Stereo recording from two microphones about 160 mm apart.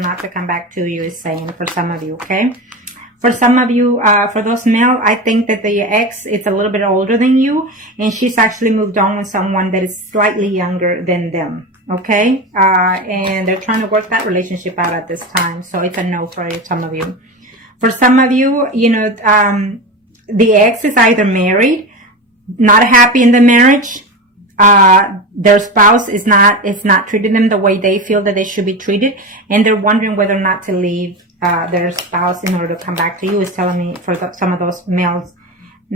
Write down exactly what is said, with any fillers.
not to come back to you, is saying for some of you, okay? For some of you, uh, for those male, I think that the ex, it's a little bit older than you, and she's actually moved on with someone that is slightly younger than them, okay? Uh, and they're trying to work that relationship out at this time, so it's a no for some of you. For some of you, you know, um, the ex is either married, not happy in the marriage, uh, their spouse is not, is not treating them the way they feel that they should be treated, and they're wondering whether or not to leave uh, their spouse in order to come back to you. Is telling me for the, some of those males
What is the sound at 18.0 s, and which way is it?
A woman's voice, 55° right (ahead or behind).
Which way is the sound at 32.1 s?
60° right (ahead or behind).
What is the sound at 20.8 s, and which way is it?
A woman's voice, 55° right (ahead or behind).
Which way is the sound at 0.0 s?
55° right (ahead or behind).